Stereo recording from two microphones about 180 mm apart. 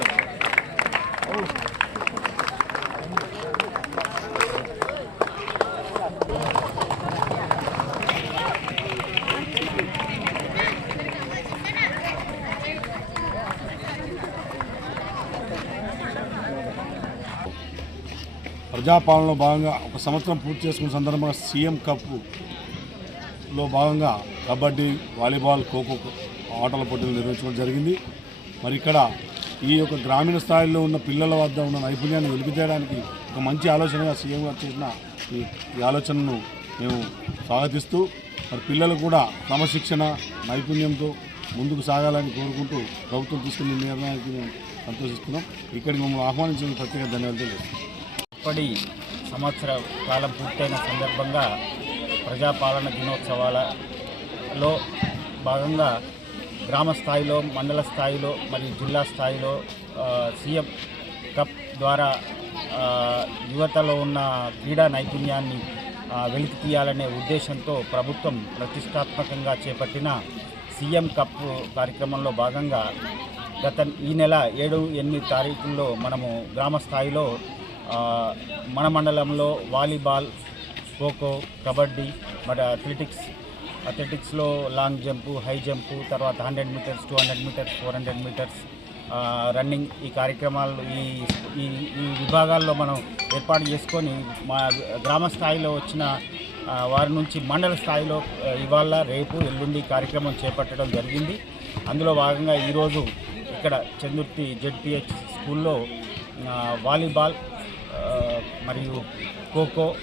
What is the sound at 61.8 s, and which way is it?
Speech, 25° right (ahead or behind).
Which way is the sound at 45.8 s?
25° right (ahead or behind).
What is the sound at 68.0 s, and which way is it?
Speech, 30° right (ahead or behind).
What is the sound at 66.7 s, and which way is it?
A man's voice, 30° right (ahead or behind).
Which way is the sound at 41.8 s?
20° right (ahead or behind).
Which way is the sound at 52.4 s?
25° right (ahead or behind).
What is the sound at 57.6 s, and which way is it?
Speech, 25° right (ahead or behind).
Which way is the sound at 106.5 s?
25° right (ahead or behind).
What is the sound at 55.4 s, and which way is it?
Speech, 25° right (ahead or behind).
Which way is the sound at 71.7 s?
25° right (ahead or behind).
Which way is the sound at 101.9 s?
30° right (ahead or behind).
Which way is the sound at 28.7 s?
20° right (ahead or behind).